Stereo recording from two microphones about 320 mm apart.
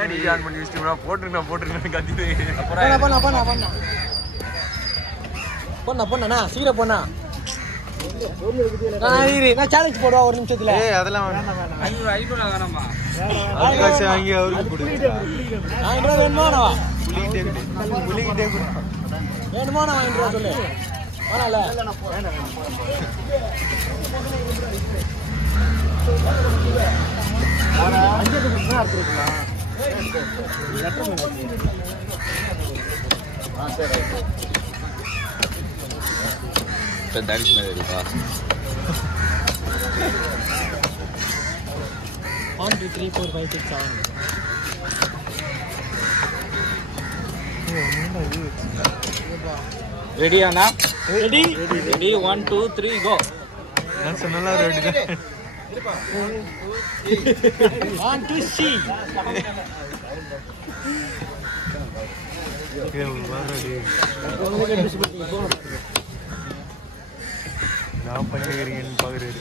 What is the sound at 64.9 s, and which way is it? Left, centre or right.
Speech, centre.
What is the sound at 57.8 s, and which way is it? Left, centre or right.
Speech, right.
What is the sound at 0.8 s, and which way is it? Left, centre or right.
Speech, centre.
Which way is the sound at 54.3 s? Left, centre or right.
Centre.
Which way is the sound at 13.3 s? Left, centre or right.
Right.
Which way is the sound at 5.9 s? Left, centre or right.
Centre.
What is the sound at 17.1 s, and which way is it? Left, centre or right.
Speech, centre.